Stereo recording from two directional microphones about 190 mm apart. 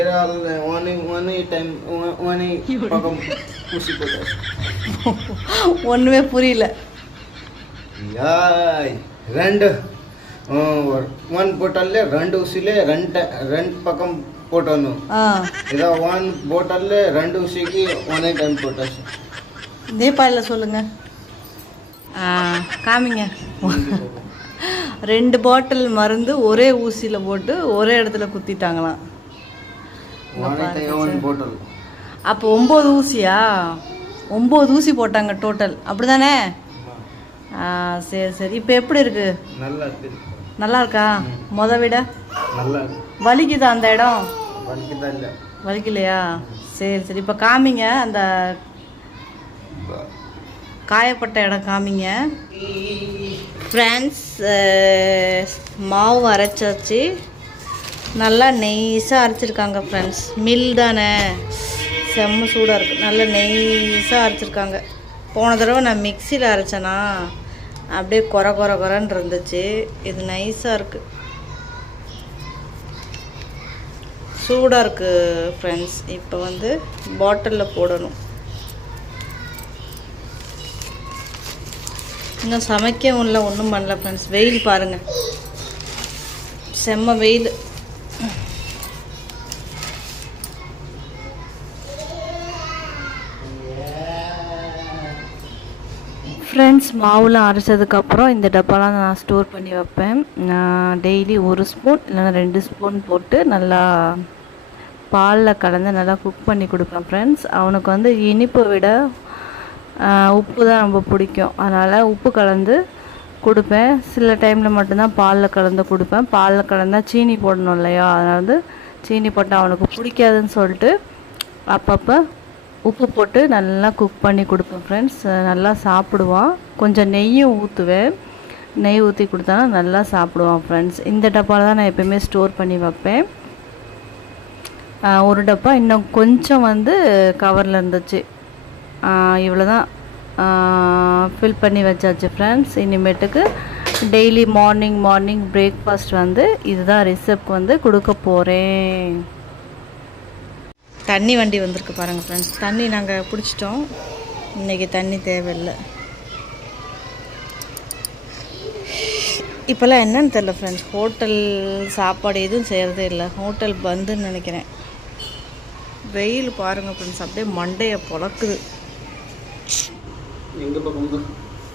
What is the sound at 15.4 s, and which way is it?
Speech, centre (ahead or behind).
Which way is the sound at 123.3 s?
55° left (ahead or behind).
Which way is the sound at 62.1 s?
10° left (ahead or behind).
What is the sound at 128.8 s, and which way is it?
Speech, 55° left (ahead or behind).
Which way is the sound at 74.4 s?
10° left (ahead or behind).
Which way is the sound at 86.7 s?
5° left (ahead or behind).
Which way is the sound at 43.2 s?
10° left (ahead or behind).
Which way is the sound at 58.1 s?
5° left (ahead or behind).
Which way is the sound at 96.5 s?
55° left (ahead or behind).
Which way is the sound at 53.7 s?
Centre (ahead or behind).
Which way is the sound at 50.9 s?
10° left (ahead or behind).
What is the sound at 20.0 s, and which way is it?
A woman's voice, 15° left (ahead or behind).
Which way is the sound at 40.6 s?
10° left (ahead or behind).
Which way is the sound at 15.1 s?
15° left (ahead or behind).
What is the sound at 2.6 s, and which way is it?
Speech, centre (ahead or behind).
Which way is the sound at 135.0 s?
55° left (ahead or behind).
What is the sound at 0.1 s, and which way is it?
A man's voice, 15° right (ahead or behind).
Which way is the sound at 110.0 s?
50° left (ahead or behind).